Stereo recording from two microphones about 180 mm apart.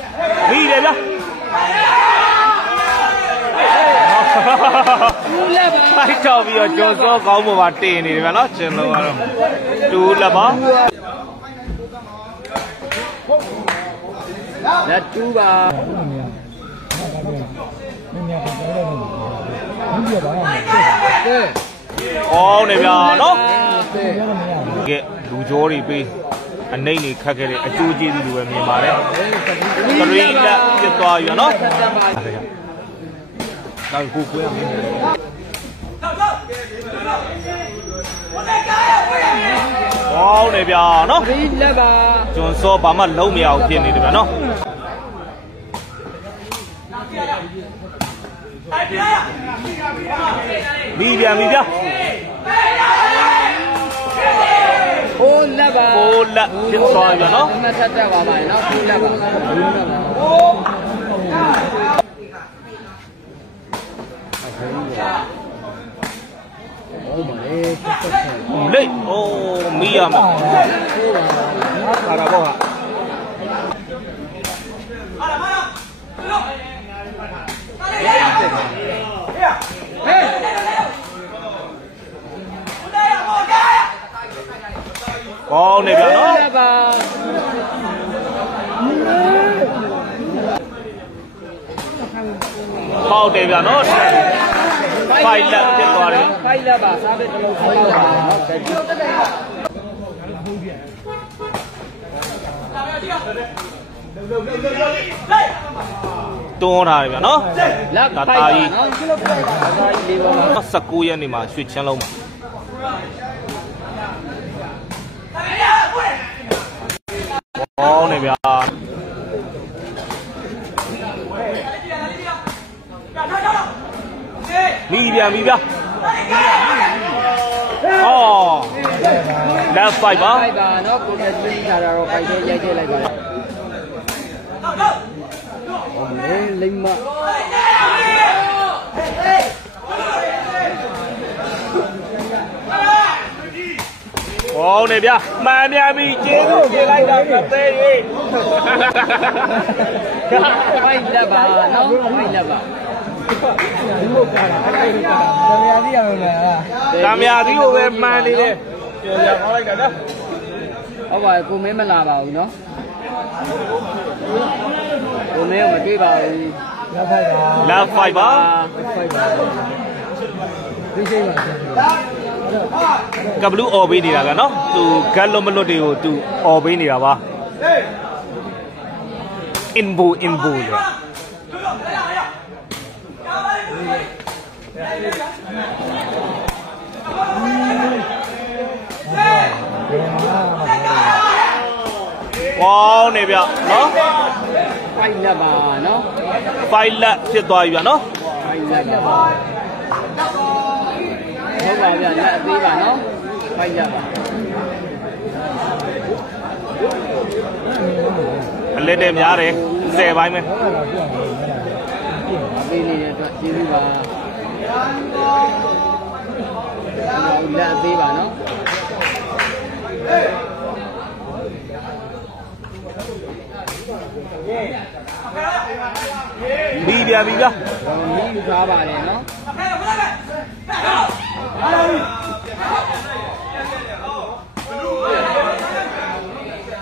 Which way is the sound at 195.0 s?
50° right (ahead or behind).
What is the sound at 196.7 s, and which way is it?
A man's voice, centre (ahead or behind).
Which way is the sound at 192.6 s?
Centre (ahead or behind).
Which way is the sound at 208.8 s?
Centre (ahead or behind).